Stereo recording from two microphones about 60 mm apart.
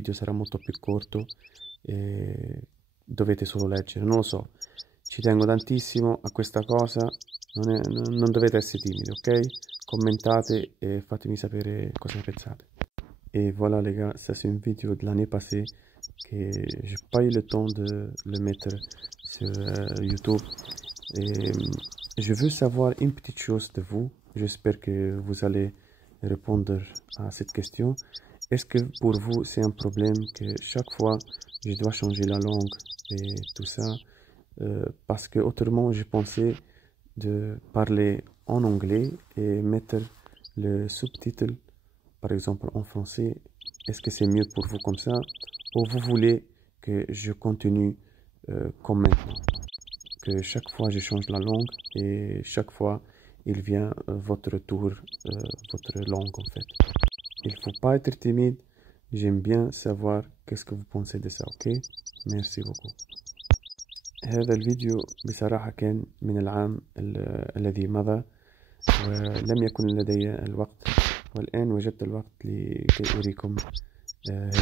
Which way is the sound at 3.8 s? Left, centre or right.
Right.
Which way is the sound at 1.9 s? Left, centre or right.
Right.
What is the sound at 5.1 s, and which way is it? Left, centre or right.
Chirp, right.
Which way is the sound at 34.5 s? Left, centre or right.
Right.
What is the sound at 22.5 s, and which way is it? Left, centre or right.
Speech, right.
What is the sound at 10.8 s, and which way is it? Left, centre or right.
Speech, right.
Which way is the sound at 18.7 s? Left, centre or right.
Centre.